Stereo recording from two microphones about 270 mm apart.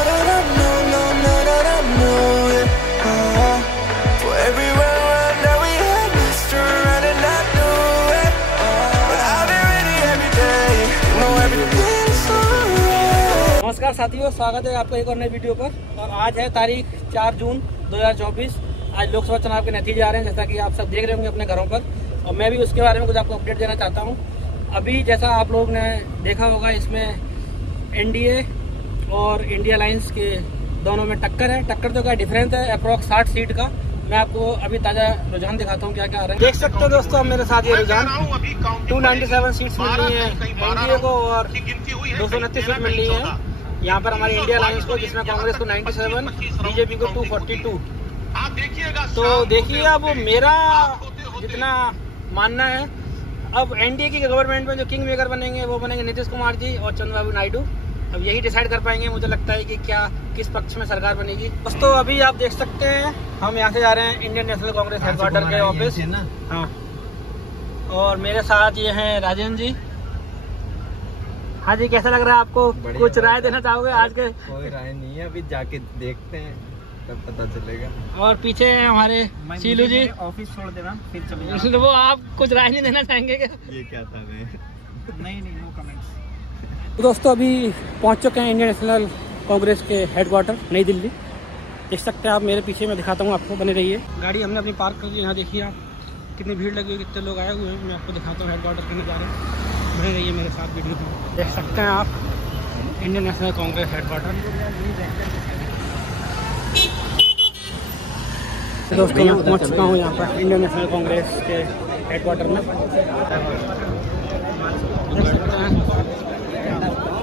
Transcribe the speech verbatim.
नमस्कार साथियों, स्वागत है आपका एक और नई वीडियो पर। और आज है तारीख चार जून दो हज़ार चौबीस। आज लोकसभा चुनाव के नतीजे आ रहे हैं, जैसा कि आप सब देख रहे होंगे अपने घरों पर, और मैं भी उसके बारे में कुछ आपको अपडेट देना चाहता हूं। अभी जैसा आप लोग ने देखा होगा, इसमें एनडीए और इंडिया अलायंस के दोनों में टक्कर है। टक्कर तो क्या डिफरेंस है, अप्रॉक्स साठ सीट का। मैं आपको अभी ताजा रुझान दिखाता हूँ क्या क्या आ रहा है। देख सकते हो दोस्तों, अब मेरे साथ ये रुझान टू नाइन्टी सेवन सीट्स मिल रही है एनडीए को और दो सौ उनतीस सीट मिल रही है यहाँ पर हमारी इंडिया अलायंस को, जिसमें कांग्रेस को सत्तानवे, बीजेपी को दो सौ बयालीस। तो देखिए, अब मेरा जितना मानना है, अब एनडीए की गवर्नमेंट में जो किंग मेकर बनेंगे वो बनेंगे नीतीश कुमार जी और चंद्रबाबू नायडू। अब यही डिसाइड कर पाएंगे, मुझे लगता है कि क्या किस पक्ष में सरकार बनेगी। दोस्तों अभी आप देख सकते हैं, हम यहाँ से जा रहे हैं इंडियन नेशनल कांग्रेस हेडक्वार्टर के ऑफिस। हाँ, और मेरे साथ ये हैं राजेंद्र जी। हाँ जी, कैसा लग रहा है आपको? कुछ राय देना चाहोगे आज के? कोई राय नहीं है, अभी जाके देखते हैं तब पता चलेगा। और पीछे हैं हमारे शीलू जी। ऑफिस छोड़ देना फिर चले। वो आप कुछ राय नहीं देना चाहेंगे क्या? ये क्या था? मैं नहीं नहीं नो कमेंट्स। तो दोस्तों अभी पहुंच चुके हैं इंडियन नेशनल कांग्रेस के हेडक्वार्टर नई दिल्ली। देख सकते हैं आप, मेरे पीछे मैं दिखाता हूँ आपको, बने रहिए। गाड़ी हमने अपनी पार्क कर दी। यहाँ देखिए आप, कितनी भीड़ लगी हुई, कितने लोग आए हुए हैं। मैं आपको दिखाता हूँ हेडक्वार्टर के नज़ारे। बने रहिए मेरे साथ वीडियो में। देख सकते हैं आप इंडियन नेशनल कांग्रेस हेडक्वार्टर। दोस्तों मैं पहुंच चुका हूँ यहाँ पर इंडियन नेशनल कांग्रेस के हेडक्वार्टर में। देख सकते हैं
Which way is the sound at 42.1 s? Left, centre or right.
Centre.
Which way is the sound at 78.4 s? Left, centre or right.
Right.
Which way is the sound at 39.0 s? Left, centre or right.
Centre.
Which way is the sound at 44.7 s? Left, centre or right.
Centre.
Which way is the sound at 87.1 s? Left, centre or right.
Left.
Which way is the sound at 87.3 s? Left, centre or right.
Centre.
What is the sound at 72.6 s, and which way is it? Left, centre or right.
Speech, centre.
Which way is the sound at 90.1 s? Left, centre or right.
Centre.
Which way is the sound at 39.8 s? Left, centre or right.
Centre.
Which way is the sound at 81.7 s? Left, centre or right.
Right.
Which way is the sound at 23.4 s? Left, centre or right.
Centre.